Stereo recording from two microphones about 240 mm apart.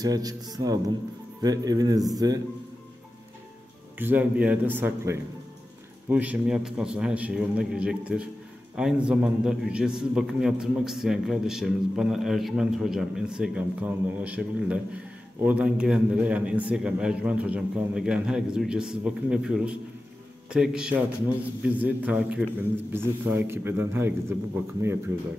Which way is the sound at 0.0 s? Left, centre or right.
Centre.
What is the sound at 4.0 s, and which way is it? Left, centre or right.
A man's voice, centre.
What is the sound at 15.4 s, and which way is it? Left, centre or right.
A man's voice, centre.